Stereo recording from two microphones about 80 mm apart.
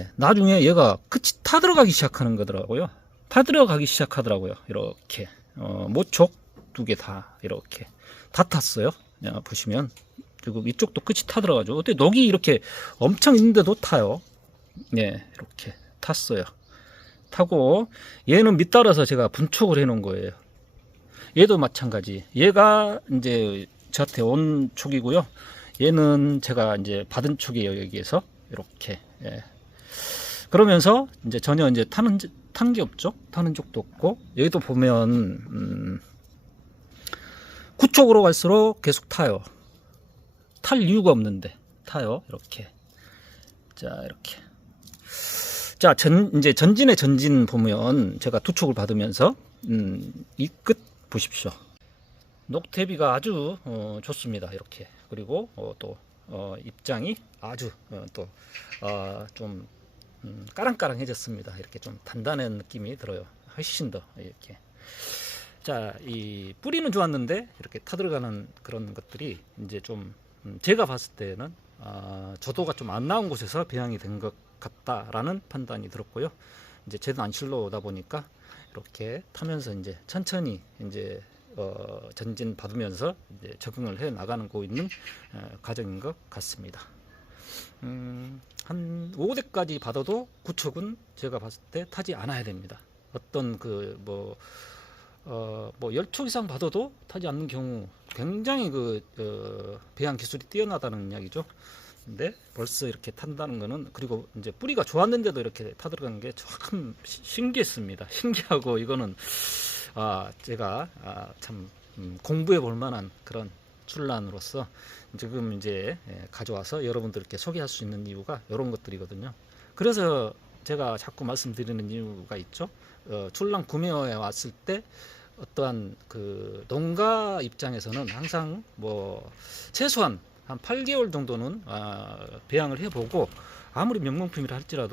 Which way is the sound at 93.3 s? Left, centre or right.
Left.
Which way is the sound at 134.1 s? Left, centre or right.
Centre.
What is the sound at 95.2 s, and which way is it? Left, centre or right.
Speech, left.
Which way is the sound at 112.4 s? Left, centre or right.
Left.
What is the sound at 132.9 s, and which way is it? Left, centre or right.
Speech, left.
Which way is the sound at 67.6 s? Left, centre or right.
Left.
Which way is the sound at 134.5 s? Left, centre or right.
Left.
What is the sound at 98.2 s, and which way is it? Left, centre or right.
Speech, left.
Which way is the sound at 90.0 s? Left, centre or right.
Left.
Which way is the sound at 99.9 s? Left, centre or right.
Left.